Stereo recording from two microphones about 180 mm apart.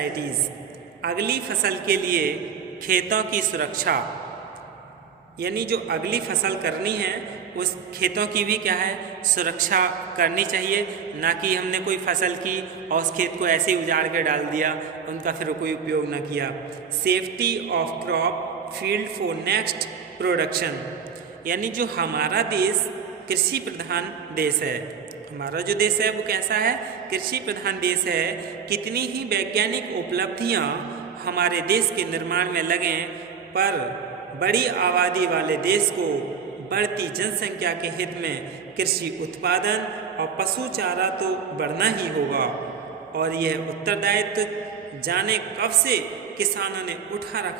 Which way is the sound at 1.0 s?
60° right (ahead or behind).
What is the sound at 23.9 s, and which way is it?
A man's voice, 60° right (ahead or behind).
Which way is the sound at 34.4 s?
60° right (ahead or behind).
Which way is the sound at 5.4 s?
60° right (ahead or behind).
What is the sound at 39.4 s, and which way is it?
A man's voice, 60° right (ahead or behind).